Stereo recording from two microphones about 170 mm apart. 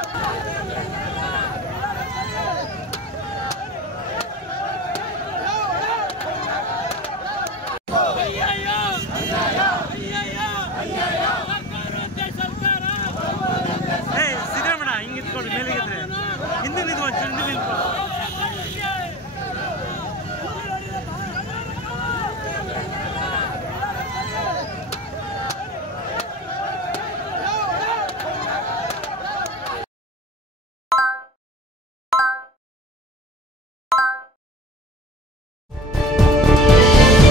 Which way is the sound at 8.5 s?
35° left (ahead or behind).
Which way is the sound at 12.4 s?
45° left (ahead or behind).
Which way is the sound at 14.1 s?
20° left (ahead or behind).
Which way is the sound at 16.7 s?
20° left (ahead or behind).